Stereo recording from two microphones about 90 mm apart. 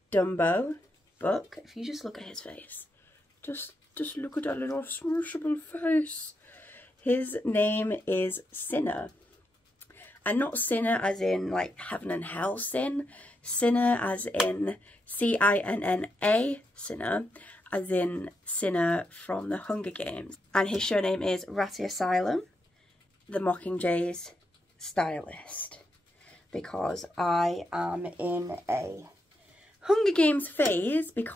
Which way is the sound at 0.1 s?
20° left (ahead or behind).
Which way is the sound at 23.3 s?
15° left (ahead or behind).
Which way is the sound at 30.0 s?
15° left (ahead or behind).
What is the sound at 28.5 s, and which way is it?
Speech, 30° right (ahead or behind).